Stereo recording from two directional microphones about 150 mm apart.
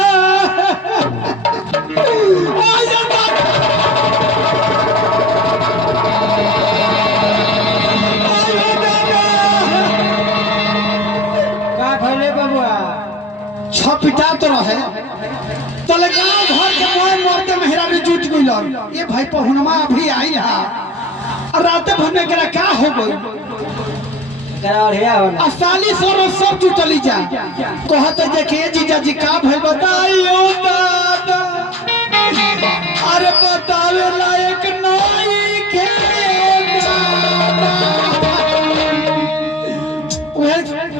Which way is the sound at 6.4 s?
30° left (ahead or behind).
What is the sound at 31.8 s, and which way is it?
Music, 45° left (ahead or behind).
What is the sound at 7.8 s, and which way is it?
Music, 45° left (ahead or behind).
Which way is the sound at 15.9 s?
45° left (ahead or behind).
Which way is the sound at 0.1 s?
45° left (ahead or behind).